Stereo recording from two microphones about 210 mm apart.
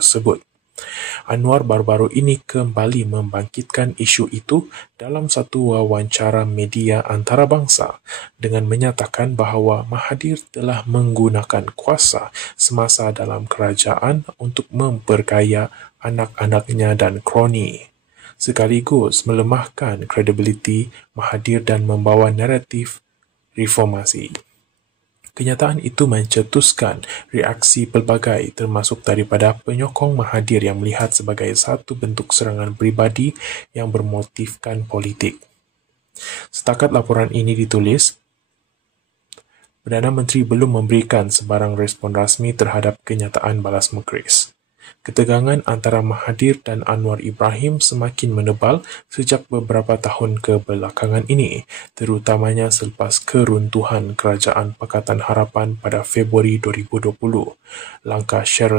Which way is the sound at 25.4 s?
45° right (ahead or behind).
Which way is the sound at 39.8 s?
50° right (ahead or behind).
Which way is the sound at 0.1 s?
50° right (ahead or behind).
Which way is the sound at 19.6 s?
50° right (ahead or behind).